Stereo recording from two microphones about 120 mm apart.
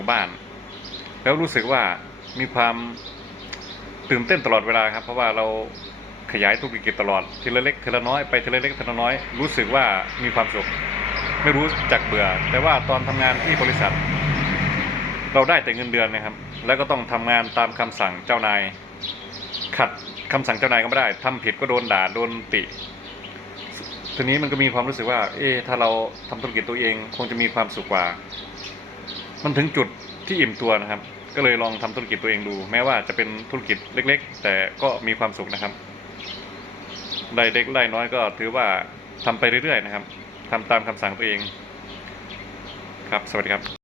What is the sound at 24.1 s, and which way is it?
Speech, 25° right (ahead or behind).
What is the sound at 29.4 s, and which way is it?
Speech, 20° right (ahead or behind).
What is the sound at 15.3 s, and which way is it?
Speech, 20° right (ahead or behind).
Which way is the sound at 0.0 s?
15° right (ahead or behind).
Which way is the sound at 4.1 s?
20° right (ahead or behind).